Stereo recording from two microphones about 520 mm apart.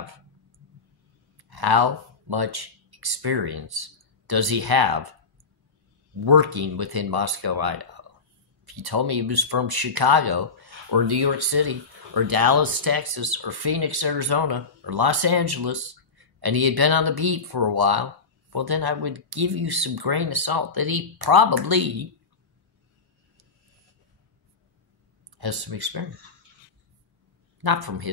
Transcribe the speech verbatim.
How much experience does he have working within Moscow, Idaho? If you told me he was from Chicago or New York City or Dallas, Texas, or Phoenix, Arizona, or Los Angeles, and he had been on the beat for a while, well, then I would give you some grain of salt that he probably has some experience. Not from his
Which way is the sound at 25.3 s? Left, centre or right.
Right.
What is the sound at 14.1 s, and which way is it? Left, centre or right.
Speech, right.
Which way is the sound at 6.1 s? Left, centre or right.
Right.